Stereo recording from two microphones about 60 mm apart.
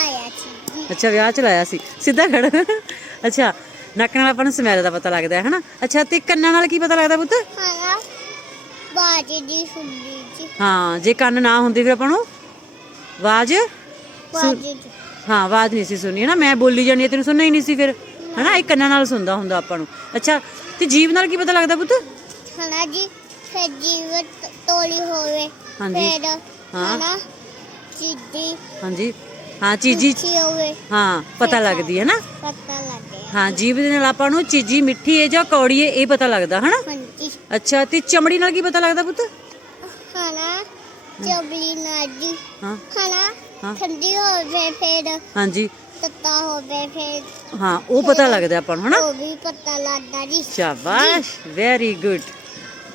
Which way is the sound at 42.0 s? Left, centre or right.
Right.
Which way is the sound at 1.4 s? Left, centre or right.
Right.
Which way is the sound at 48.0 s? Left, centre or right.
Centre.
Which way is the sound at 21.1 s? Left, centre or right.
Centre.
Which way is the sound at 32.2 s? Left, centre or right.
Right.